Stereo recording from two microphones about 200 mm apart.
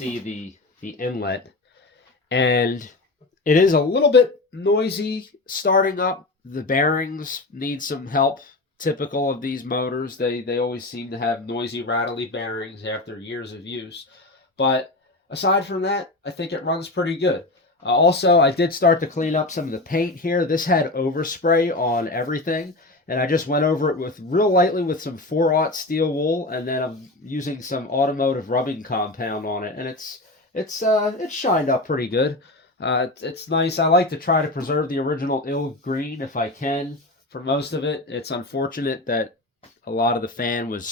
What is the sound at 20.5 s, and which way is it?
Speech, 45° left (ahead or behind).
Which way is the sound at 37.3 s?
55° left (ahead or behind).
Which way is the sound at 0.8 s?
40° left (ahead or behind).